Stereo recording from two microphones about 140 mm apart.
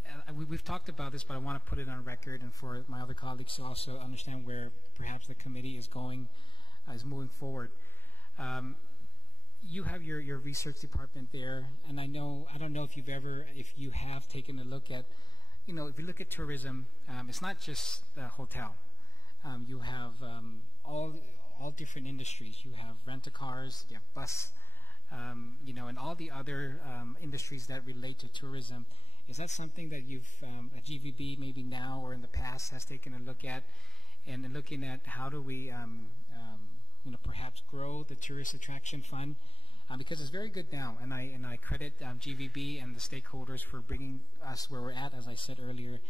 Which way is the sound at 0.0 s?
5° left (ahead or behind).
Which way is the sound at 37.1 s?
45° left (ahead or behind).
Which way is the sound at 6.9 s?
25° left (ahead or behind).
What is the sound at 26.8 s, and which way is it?
Speech, 15° left (ahead or behind).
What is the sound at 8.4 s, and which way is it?
A man's voice, centre (ahead or behind).